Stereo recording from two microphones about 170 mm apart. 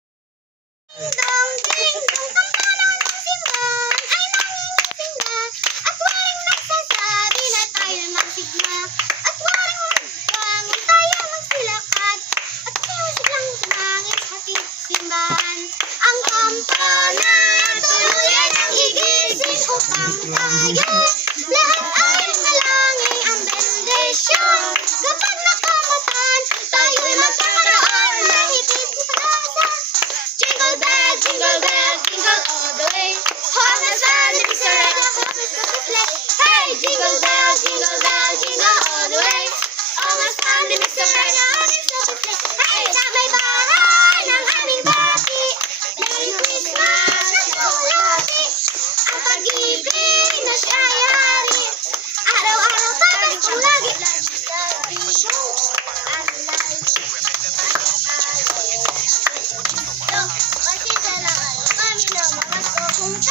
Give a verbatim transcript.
Dong ding dong, kampanan ng simbahan ay nangingising na, at waring nagsasabi na tayo magsigma, at waring magbangon tayo magsilakad, at music lang tumangin sa ating simbahan. Ang kampana tuluyan ang igising upang tayo lahat ay malangin ang bendisyon. Kapag nakamatan, tayo'y magkakaroon ng higit pag-asa. Jingle bell, jingle bell, jingle all the way. Hop the sun, the big hop the sleigh. Hey, jingle bell, jingle bell, jingle all the way. All the sun, the big sleigh. Hey, sa may bahay ng aming bati, Merry Christmas na tulati. Ang pag-ibig na siya'y hari, araw-araw tayo kung lagi lagi show. Kasi talaga kami na mga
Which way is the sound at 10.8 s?
5° right (ahead or behind).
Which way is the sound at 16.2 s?
Centre (ahead or behind).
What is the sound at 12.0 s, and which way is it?
Child singing, 5° right (ahead or behind).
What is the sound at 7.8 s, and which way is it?
Music, 5° right (ahead or behind).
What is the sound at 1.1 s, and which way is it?
Hands, centre (ahead or behind).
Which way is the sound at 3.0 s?
10° right (ahead or behind).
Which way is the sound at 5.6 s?
Centre (ahead or behind).